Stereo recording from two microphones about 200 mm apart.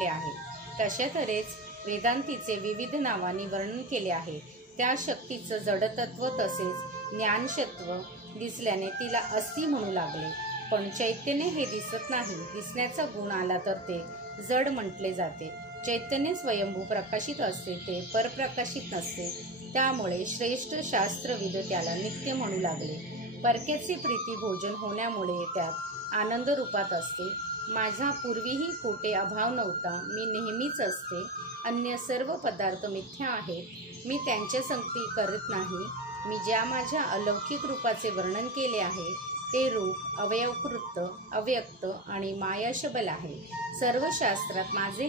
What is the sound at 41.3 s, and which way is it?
A woman's voice, 40° right (ahead or behind).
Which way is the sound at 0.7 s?
40° right (ahead or behind).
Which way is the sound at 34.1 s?
40° right (ahead or behind).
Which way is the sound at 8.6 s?
35° right (ahead or behind).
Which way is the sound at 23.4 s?
40° right (ahead or behind).